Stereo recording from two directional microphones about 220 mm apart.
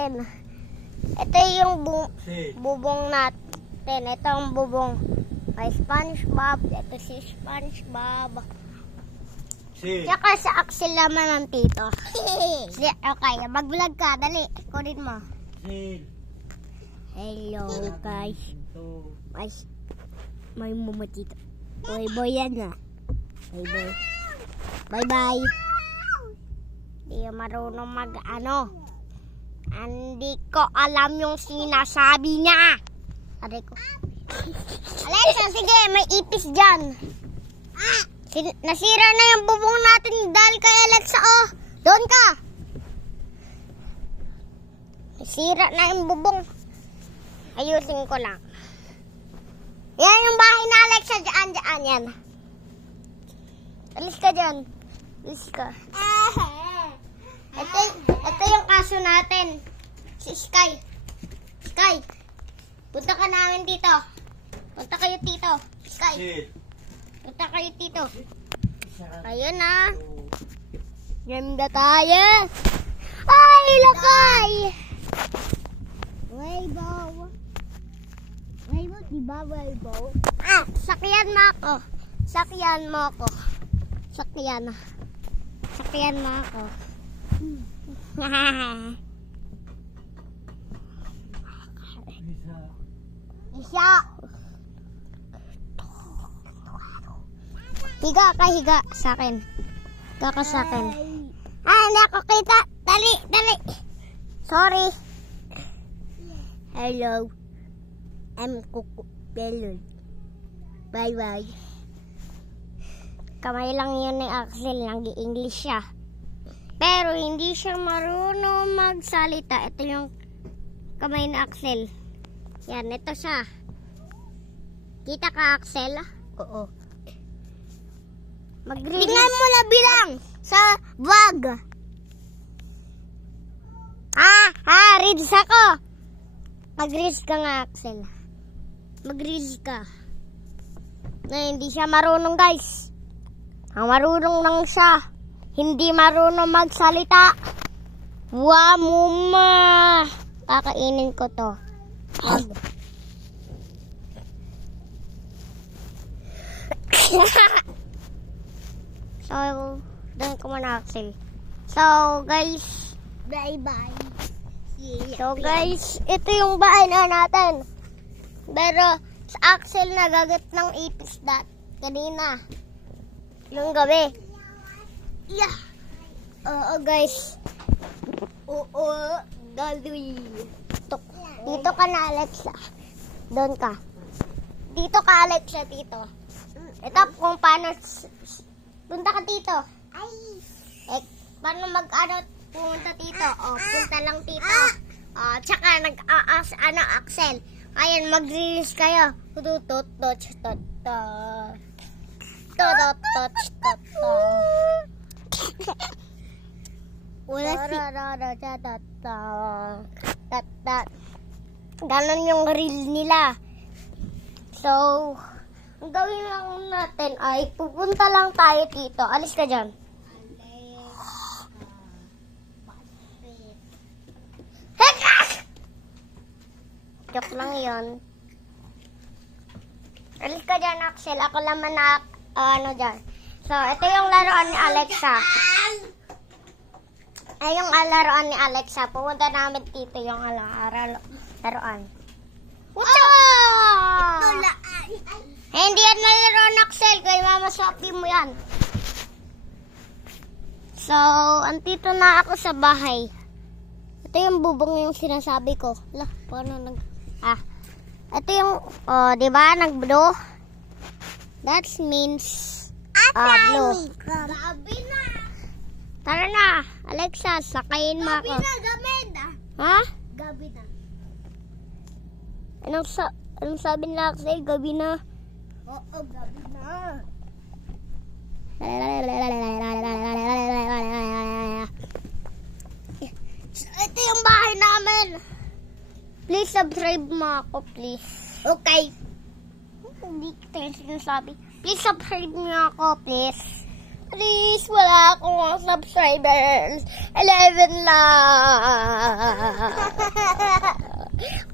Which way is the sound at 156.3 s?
50° right (ahead or behind).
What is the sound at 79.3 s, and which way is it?
Sheep, 5° right (ahead or behind).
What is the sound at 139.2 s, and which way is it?
Speech, 5° left (ahead or behind).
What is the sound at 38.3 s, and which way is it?
Speech, centre (ahead or behind).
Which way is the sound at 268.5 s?
45° right (ahead or behind).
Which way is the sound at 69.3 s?
40° right (ahead or behind).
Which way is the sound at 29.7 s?
10° right (ahead or behind).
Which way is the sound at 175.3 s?
50° left (ahead or behind).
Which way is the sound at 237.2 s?
10° right (ahead or behind).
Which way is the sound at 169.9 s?
35° right (ahead or behind).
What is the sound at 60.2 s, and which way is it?
A child's voice, 25° right (ahead or behind).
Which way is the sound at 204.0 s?
25° right (ahead or behind).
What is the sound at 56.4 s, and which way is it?
Baby cry, 25° left (ahead or behind).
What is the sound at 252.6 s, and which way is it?
A child's voice, 10° right (ahead or behind).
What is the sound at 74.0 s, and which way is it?
Speech, 15° right (ahead or behind).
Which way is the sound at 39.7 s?
15° right (ahead or behind).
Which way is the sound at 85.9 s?
35° left (ahead or behind).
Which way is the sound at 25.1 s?
20° right (ahead or behind).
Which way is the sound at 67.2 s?
40° right (ahead or behind).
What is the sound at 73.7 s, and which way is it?
A child's voice, 30° right (ahead or behind).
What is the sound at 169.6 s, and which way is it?
Speech, 15° right (ahead or behind).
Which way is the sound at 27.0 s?
5° right (ahead or behind).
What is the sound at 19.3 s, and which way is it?
Speech, 15° right (ahead or behind).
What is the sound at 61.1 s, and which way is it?
Typing, 45° left (ahead or behind).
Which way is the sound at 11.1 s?
30° right (ahead or behind).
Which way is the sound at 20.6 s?
10° left (ahead or behind).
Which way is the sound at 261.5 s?
35° left (ahead or behind).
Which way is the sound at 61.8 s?
45° right (ahead or behind).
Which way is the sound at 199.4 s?
25° right (ahead or behind).